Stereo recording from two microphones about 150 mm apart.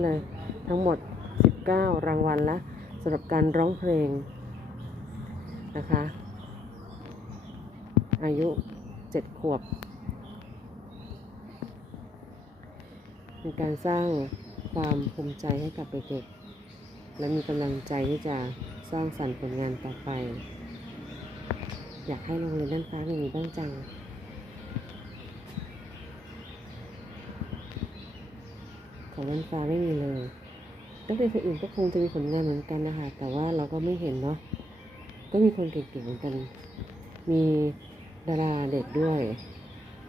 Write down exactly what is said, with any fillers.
เลยทั้งหมดสิบเก้ารางวัลละสำหรับการร้องเพลงนะคะอายุเจ็ดขวบเป็นการสร้างความภูมิใจให้กับเด็กๆและมีกำลังใจที่จะสร้างสรรค์ผลงานต่อไปอยากให้โรงเรียนน่านฟ้ามีบ้างจังของน่านฟ้าไม่มีเลยนักเรียนคนอื่นก็คงจะมีผลงานเหมือนกันนะคะแต่ว่าเราก็ไม่เห็นเนาะก็มีคนเก่งๆเหมือนกันมีดาราเด็กด้วย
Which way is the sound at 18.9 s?
30° right (ahead or behind).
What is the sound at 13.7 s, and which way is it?
Speech, 50° right (ahead or behind).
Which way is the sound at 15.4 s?
20° right (ahead or behind).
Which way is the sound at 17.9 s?
50° right (ahead or behind).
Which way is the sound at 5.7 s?
75° right (ahead or behind).